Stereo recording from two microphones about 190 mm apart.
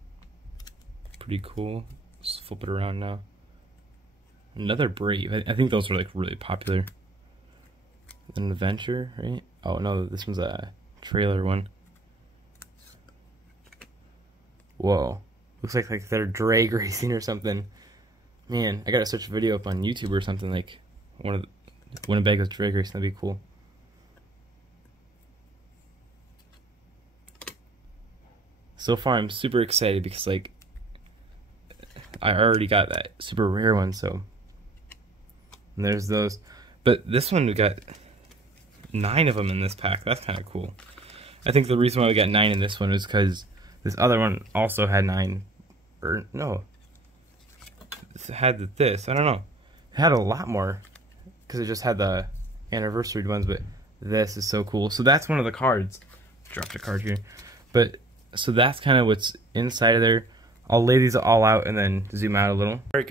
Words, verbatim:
Pretty cool. Let's flip it around now. Another Brave. I, I think those are like really popular. An Adventure, right? Oh no, this one's a trailer one. Whoa. Looks like like they're drag racing or something. Man, I gotta search a video up on YouTube or something, like one of the Winnebago's drag racing. That'd be cool. So far, I'm super excited because like I already got that super rare one, so and there's those. But this one, we got nine of them in this pack. That's kind of cool. I think the reason why we got nine in this one is because this other one also had nine, or no, this had this. I don't know. It had a lot more because it just had the anniversary ones. But this is so cool. So that's one of the cards. Dropped a card here, but so that's kind of what's inside of there. I'll lay these all out and then zoom out a little. All right,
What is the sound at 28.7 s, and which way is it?
Speech, 20° right (ahead or behind).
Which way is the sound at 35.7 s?
15° right (ahead or behind).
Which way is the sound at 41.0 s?
30° right (ahead or behind).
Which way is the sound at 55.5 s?
10° left (ahead or behind).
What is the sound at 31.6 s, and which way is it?
Typing, 30° right (ahead or behind).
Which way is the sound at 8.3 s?
25° right (ahead or behind).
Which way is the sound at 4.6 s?
25° right (ahead or behind).